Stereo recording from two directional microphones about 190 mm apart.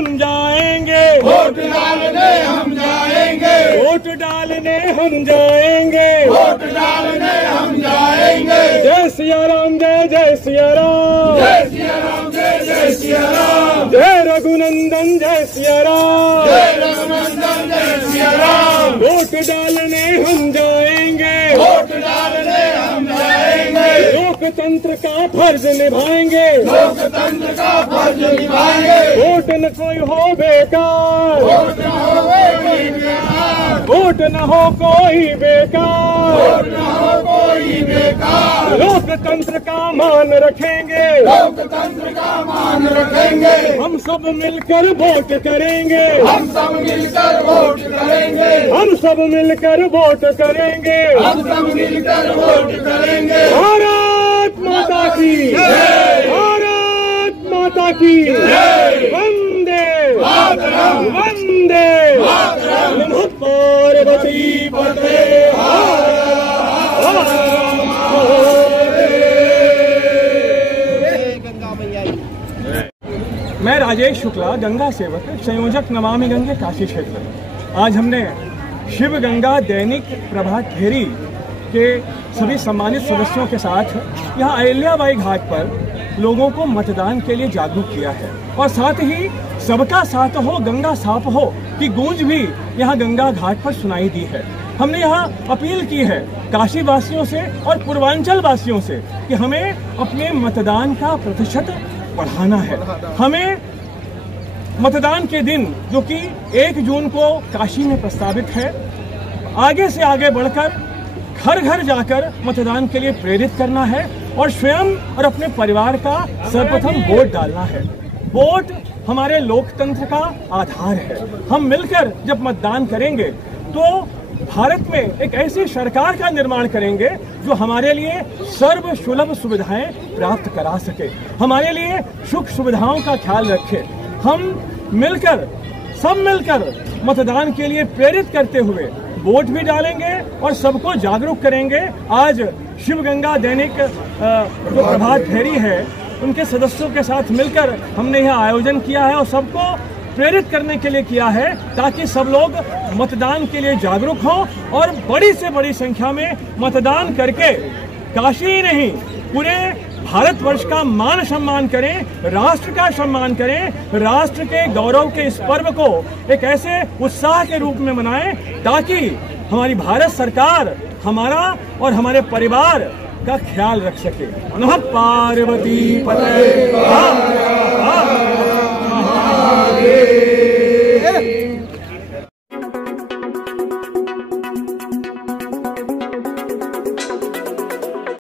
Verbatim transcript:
हम जाएंगे वोट डालने, हम जाएंगे वोट डालने, हम जाएंगे वोट डालने, हम जाएंगे। जय सिया राम, जय जय सिया राम, जय सिया राम, जय जय सिया राम, जय रघुनंदन, जय सिया राम, जय रघुनंदन, जय सिया राम। वोट डालने हम जाएंगे, वोट डालने हम जाएंगे। लोकतंत्र का फर्ज निभाएंगे, लोकतंत्र का फर्ज निभाएंगे। वोट न कोई हो बेकार, वोट न हो कोई बेकार, वोट न हो कोई बेकार, वोट न हो कोई बेकार। लोकतंत्र का मान रखेंगे, लोकतंत्र का मान रखेंगे। हम सब मिलकर वोट करेंगे, हम सब मिलकर वोट करेंगे, हम सब मिलकर वोट करेंगे, हम सब मिलकर वोट करेंगे। भारत माता की जय, भारत माता की जय। वंदे मातरम, वंदे मातरम। पार्वती पते हर हर महादेव। गंगा मैया। मैं राजेश शुक्ला, गंगा सेवक, संयोजक नमामि गंगे काशी क्षेत्र। आज हमने शिव गंगा दैनिक प्रभात फेरी के सभी सम्मानित सदस्यों के साथ यहाँ अहिल्याबाई घाट पर लोगों को मतदान के लिए जागरूक किया है और साथ ही सबका साथ हो गंगा साफ हो की गूंज भी यहाँ गंगा घाट पर सुनाई दी है। हमने यहाँ अपील की है काशी वासियों से और पूर्वांचल वासियों से कि हमें अपने मतदान का प्रतिशत बढ़ाना है। हमें मतदान के दिन जो कि एक जून को काशी में प्रस्तावित है, आगे से आगे बढ़कर घर घर जाकर मतदान के लिए प्रेरित करना है और स्वयं और अपने परिवार का सर्वप्रथम वोट डालना है। वोट हमारे लोकतंत्र का आधार है। हम मिलकर जब मतदान करेंगे तो भारत में एक ऐसी सरकार का निर्माण करेंगे जो हमारे लिए सर्व सुलभ सुविधाएं प्राप्त करा सके, हमारे लिए सुख सुविधाओं का ख्याल रखे। हम मिलकर सब मिलकर मतदान के लिए प्रेरित करते हुए वोट भी डालेंगे और सबको जागरूक करेंगे। आज शिव गंगा दैनिक जो प्रभात फेरी है उनके सदस्यों के साथ मिलकर हमने यह आयोजन किया है और सबको प्रेरित करने के लिए किया है ताकि सब लोग मतदान के लिए जागरूक हों और बड़ी से बड़ी संख्या में मतदान करके काशी ही नहीं पूरे भारतवर्ष का मान सम्मान करें, राष्ट्र का सम्मान करें, राष्ट्र के गौरव के इस पर्व को एक ऐसे उत्साह के रूप में मनाएं ताकि हमारी भारत सरकार हमारा और हमारे परिवार का ख्याल रख सके। नमः पार्वती पते।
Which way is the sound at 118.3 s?
Centre (ahead or behind).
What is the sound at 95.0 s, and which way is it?
Speech, centre (ahead or behind).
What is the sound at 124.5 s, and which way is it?
Speech, centre (ahead or behind).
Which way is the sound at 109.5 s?
Centre (ahead or behind).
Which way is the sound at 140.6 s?
5° left (ahead or behind).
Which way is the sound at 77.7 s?
Centre (ahead or behind).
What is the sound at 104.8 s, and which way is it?
Speech, centre (ahead or behind).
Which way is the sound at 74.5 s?
Centre (ahead or behind).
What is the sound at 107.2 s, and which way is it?
Speech, centre (ahead or behind).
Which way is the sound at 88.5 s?
5° left (ahead or behind).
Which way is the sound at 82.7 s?
5° left (ahead or behind).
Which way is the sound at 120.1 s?
5° left (ahead or behind).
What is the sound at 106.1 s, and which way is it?
Speech, 45° left (ahead or behind).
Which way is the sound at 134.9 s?
5° left (ahead or behind).